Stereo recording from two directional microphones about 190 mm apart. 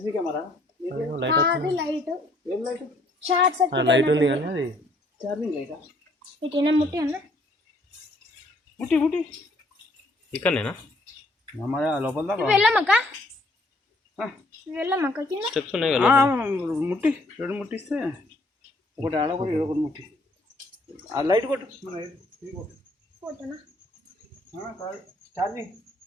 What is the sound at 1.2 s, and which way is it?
A child's voice, 60° right (ahead or behind).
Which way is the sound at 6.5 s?
25° right (ahead or behind).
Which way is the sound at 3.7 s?
70° right (ahead or behind).